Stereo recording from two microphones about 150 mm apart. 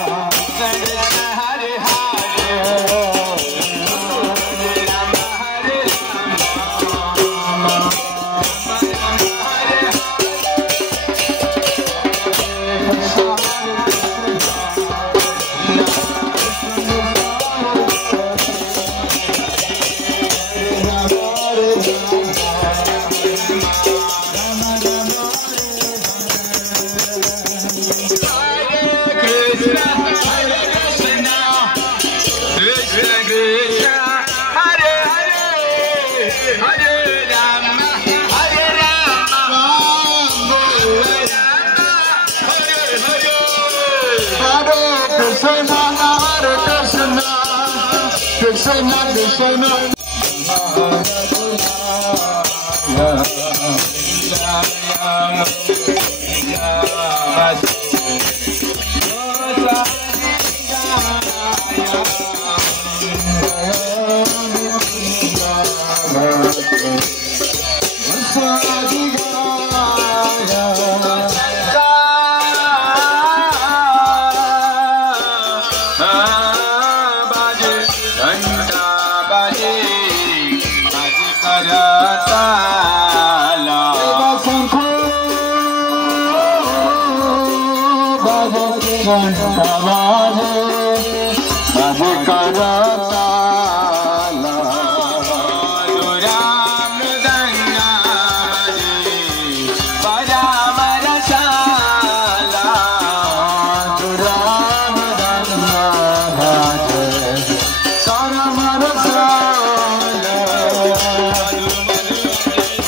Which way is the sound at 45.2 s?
15° left (ahead or behind).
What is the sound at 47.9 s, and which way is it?
Music, 25° right (ahead or behind).